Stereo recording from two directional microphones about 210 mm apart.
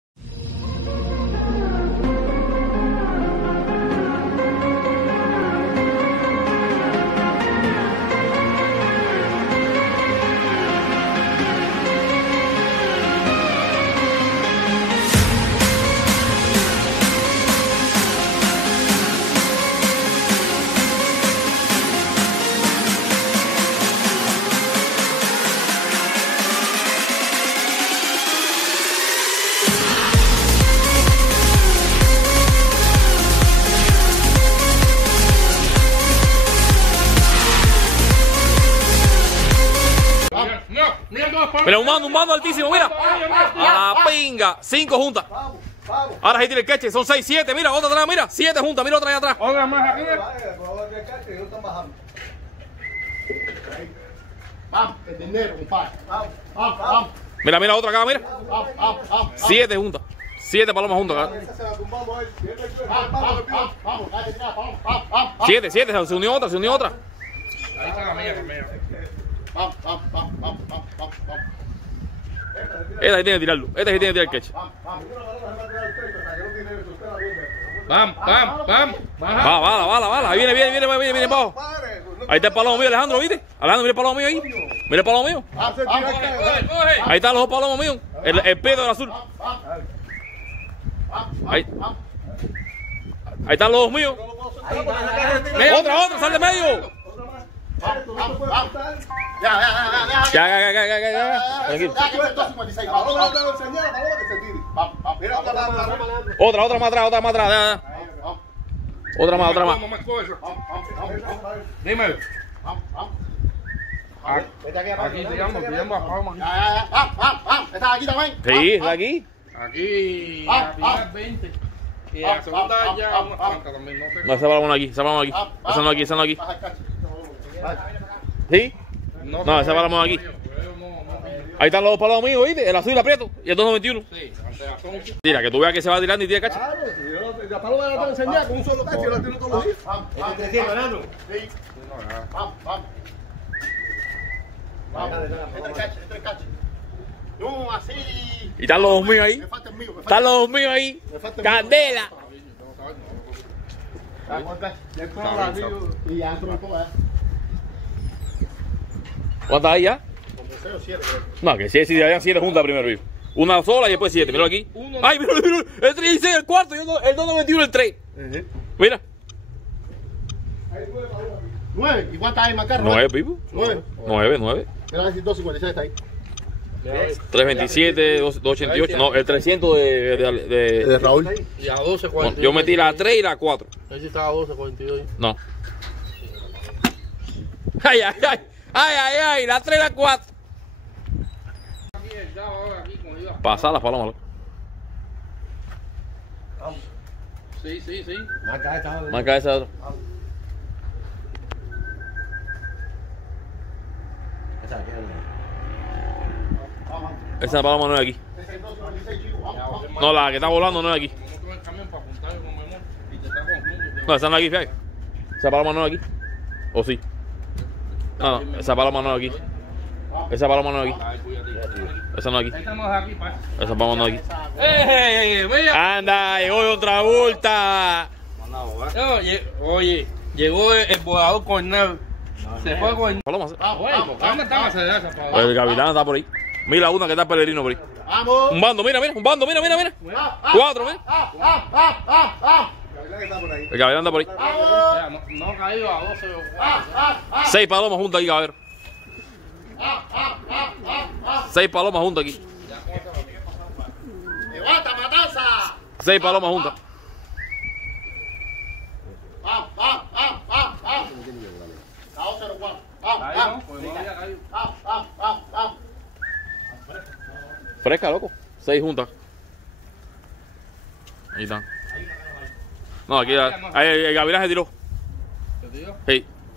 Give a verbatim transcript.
Mira, un mando, un mando altísimo, mira. A la pinga. Cinco juntas. Ahora ahí tiene el queche. Son seis, siete. Mira, otra atrás, mira. Siete juntas. Mira otra ahí atrás. Otra más aquí. Vamos, el dinero, compadre. Vamos, vamos, vamos. Mira, mira otra acá, mira. Siete juntas. Siete palomas juntas. Siete, siete. Se unió otra, se unió otra. Ahí está la mía, la mía. Vamos, vamos, vamos, vamos, vamos, vamos, vamos. Esta sí tiene que tirarlo. Esta sí tiene que tirar el queche. Vamos, vamos, vamos. Va, bala, bala, bala. Ahí viene, viene, viene, viene, viene, abajo. Ahí está el palomo mío, Alejandro, ¿viste? Alejandro, mira el palomo mío ahí. Mira el palomo mío. Ahí están los dos palomos míos. El, el pedo del azul. Ahí. Ahí están los dos míos. Otra, otra, sal de medio. Ya, ya, ya, ya, ya, ya, ya, ya, ya. Otra, otra más atrás, otra más atrás. Otra más, otra más. Dime. Aquí tirando, tirando a palmas. ¿Estás aquí también? Sí, está aquí. Aquí, a veinte. Y a la segunda ya unas cuantas también, no sé. No, esa paloma aquí, esa paloma aquí. Esa no aquí, esa no aquí. ¿Sí? No, no esa paloma aquí. Ahí están los dos palomos míos, ¿viste? El azul y el aprieto. Y el dos noventa y uno. Sí, mira, que tú veas que se va tirando y tiene cacha. Claro, la paloma la tengo que enseñar con un solo cacho y la tiro todos los días. ¿Este te entiendo, Nano? Sí. Vamos, vamos. Vamos. Este es cacho, este es cacho. No, así. Y están los dos míos ahí. Me falta el mío. Están los dos míos ahí. Candela. Y ya entro un poco, ¿eh? ¿Cuántas hay ya? Como seis o siete. No, que si, si habían siete juntas primero, hijo. Una sola y después siete. Míralo aquí. Ay, míralo, míralo. El tres y seis, el cuarto, y el dos noventa y uno, el tres. Uh-huh. Mira. Hay nueve. ¿Nueve? ¿Y cuántas hay más caras? Nueve, Pipo. Nueve. Nueve, nueve. Mira, el dos cincuenta y seis está ahí. tres veintisiete, dos ochenta y ocho. No, el trescientos de, de, de, de Raúl. Y a doce cuarenta y dos. Yo metí la tres y la cuatro. Ahí sí estaba a doce cuarenta y dos. No. Ay, ay, ay. Ay, ay, ay, la tres y la cuatro. Pasar las palomas. Sí, sí, sí. Marca esa. Marca esa otra. Esa paloma no es aquí. No, la que está volando no es aquí. No, esa no es aquí, fíjate. Esa paloma no es aquí. ¿O sí? No, no, esa paloma no es aquí. Esa paloma no es aquí. Esa no es aquí. Esa paloma no es aquí. Anda, llegó otra bulta. Oye, oye, llegó el volador Cornel. Se fue con el... Paloma. Ah, bueno, ¿dónde está esa paloma? El capitán está por ahí. Mira una que está el peregrino por ahí. Vamos. Un bando, mira, mira, un bando, mira, mira, mira. Cuatro, mira. El caballero anda por ahí. No, no ha caído a doce. Seis palomas juntas aquí, caballero. Seis palomas juntas aquí. ¡Levanta, matanza! Seis palomas juntas. Fresca, loco. Seis juntas. Ahí están. No, aquí ahí, el gavilán se tiró. ¿Se tiró? Sí.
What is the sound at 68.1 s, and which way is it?
Speech, 50° right (ahead or behind).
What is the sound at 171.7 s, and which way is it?
Speech, 45° right (ahead or behind).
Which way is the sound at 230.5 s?
45° left (ahead or behind).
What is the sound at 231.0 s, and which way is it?
A man's voice, 20° left (ahead or behind).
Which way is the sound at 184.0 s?
20° right (ahead or behind).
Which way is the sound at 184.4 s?
20° right (ahead or behind).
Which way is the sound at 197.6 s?
45° left (ahead or behind).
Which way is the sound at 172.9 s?
Centre (ahead or behind).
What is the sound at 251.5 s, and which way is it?
A man's voice, centre (ahead or behind).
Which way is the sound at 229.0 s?
60° left (ahead or behind).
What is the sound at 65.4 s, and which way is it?
A man's voice, centre (ahead or behind).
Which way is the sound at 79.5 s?
5° left (ahead or behind).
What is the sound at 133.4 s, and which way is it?
Speech, centre (ahead or behind).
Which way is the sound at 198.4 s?
20° right (ahead or behind).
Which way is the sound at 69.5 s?
60° left (ahead or behind).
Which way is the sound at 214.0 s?
Centre (ahead or behind).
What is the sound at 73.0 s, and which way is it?
A man's voice, 5° left (ahead or behind).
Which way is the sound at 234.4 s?
50° right (ahead or behind).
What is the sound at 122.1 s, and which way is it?
Speech, 40° left (ahead or behind).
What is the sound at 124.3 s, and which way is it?
Speech, 10° right (ahead or behind).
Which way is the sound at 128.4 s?
10° right (ahead or behind).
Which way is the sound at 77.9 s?
60° left (ahead or behind).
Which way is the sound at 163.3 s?
5° left (ahead or behind).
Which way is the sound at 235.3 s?
15° left (ahead or behind).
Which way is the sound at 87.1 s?
5° left (ahead or behind).